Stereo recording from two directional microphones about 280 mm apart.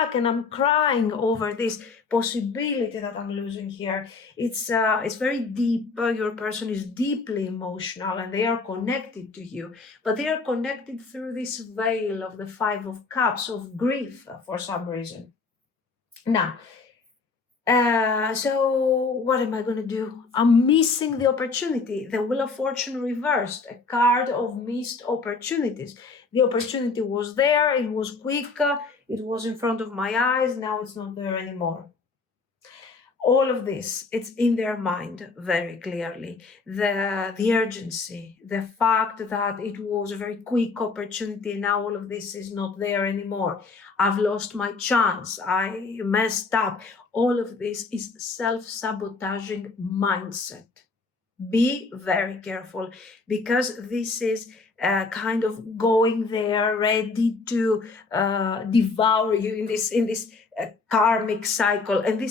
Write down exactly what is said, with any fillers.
and I'm crying over this possibility that I'm losing here. It's uh, it's very deep. Uh, your person is deeply emotional and they are connected to you, but they are connected through this veil of the Five of Cups, of grief uh, for some reason. Now, uh, so what am I going to do? I'm missing the opportunity. The Wheel of Fortune reversed, a card of missed opportunities. The opportunity was there, it was quick, uh, it was in front of my eyes, now it's not there anymore. All of this, it's in their mind very clearly. The, the urgency, the fact that it was a very quick opportunity and now all of this is not there anymore. I've lost my chance, I messed up. All of this is self-sabotaging mindset. Be very careful, because this is uh, kind of going there, ready to uh, devour you in this, in this uh, karmic cycle. And this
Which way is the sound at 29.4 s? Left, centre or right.
Centre.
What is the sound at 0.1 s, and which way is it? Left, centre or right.
Speech, left.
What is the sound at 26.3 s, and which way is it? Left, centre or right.
Speech, centre.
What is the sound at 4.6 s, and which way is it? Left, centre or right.
A woman's voice, centre.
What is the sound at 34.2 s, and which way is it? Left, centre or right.
A woman's voice, centre.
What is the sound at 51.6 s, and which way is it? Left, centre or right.
A woman's voice, centre.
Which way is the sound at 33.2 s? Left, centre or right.
Centre.